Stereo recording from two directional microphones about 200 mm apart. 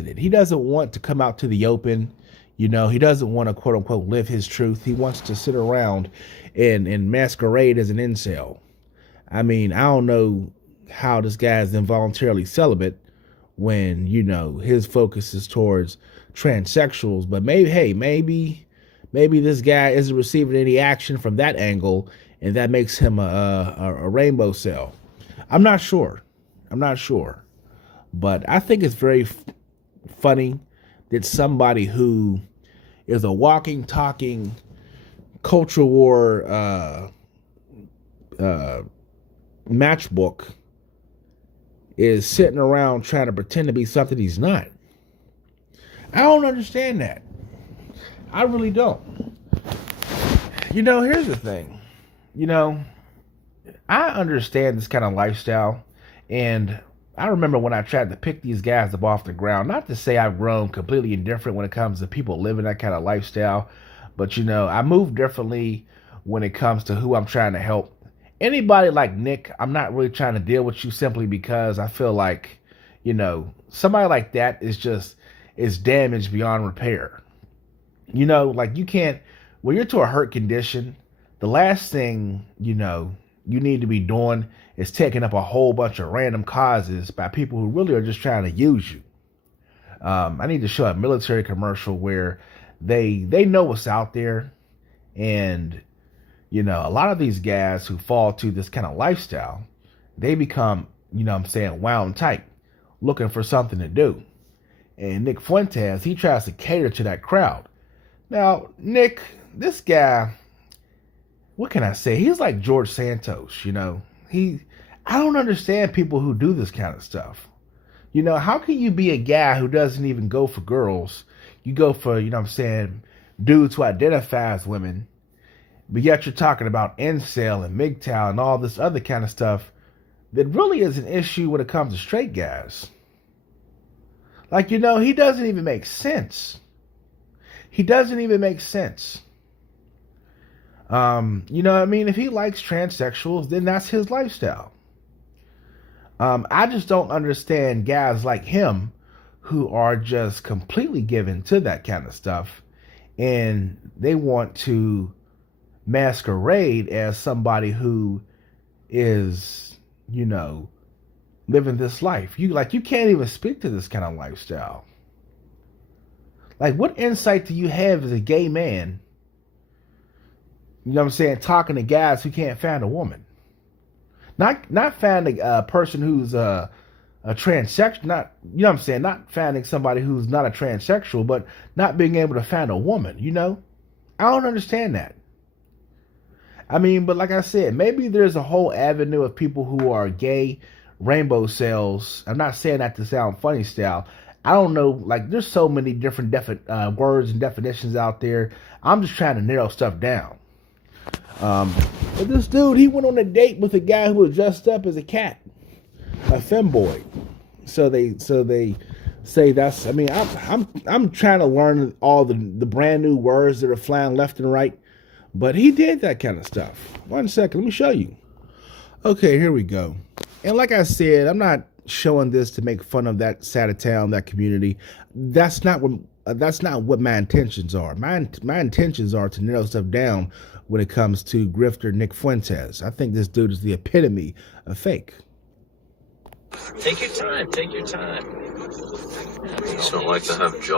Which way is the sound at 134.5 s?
10° left (ahead or behind).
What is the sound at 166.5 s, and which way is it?
Speech, 10° left (ahead or behind).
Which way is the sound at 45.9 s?
30° left (ahead or behind).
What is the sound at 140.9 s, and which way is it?
Speech, 10° left (ahead or behind).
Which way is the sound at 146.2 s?
15° left (ahead or behind).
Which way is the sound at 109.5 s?
10° left (ahead or behind).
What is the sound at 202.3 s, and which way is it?
Speech, 10° left (ahead or behind).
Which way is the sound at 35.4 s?
35° left (ahead or behind).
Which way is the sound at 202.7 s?
25° left (ahead or behind).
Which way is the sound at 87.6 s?
10° left (ahead or behind).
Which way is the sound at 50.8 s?
10° left (ahead or behind).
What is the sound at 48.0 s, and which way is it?
A man's voice, 25° left (ahead or behind).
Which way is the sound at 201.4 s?
20° left (ahead or behind).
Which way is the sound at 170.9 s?
10° left (ahead or behind).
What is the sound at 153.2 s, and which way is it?
Speech, 15° left (ahead or behind).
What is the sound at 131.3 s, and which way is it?
Speech, 10° left (ahead or behind).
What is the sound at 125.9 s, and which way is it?
Speech, 10° left (ahead or behind).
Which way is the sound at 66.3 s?
5° left (ahead or behind).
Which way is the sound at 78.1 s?
5° left (ahead or behind).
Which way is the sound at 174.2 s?
15° left (ahead or behind).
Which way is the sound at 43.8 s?
35° left (ahead or behind).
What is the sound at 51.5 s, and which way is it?
Speech, centre (ahead or behind).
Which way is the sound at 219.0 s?
30° left (ahead or behind).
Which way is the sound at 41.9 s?
35° left (ahead or behind).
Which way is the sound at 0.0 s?
35° left (ahead or behind).